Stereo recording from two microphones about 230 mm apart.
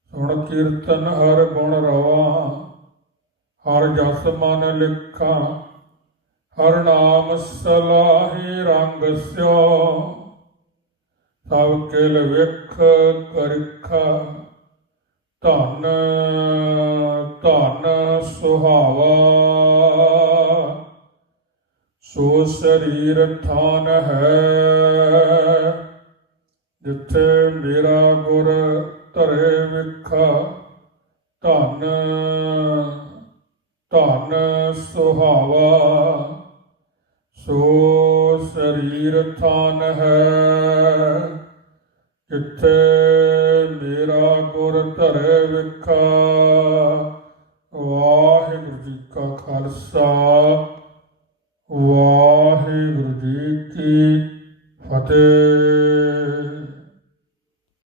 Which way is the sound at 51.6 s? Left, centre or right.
Right.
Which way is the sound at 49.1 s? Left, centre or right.
Right.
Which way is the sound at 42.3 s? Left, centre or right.
Right.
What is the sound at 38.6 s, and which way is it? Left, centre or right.
Mantra, right.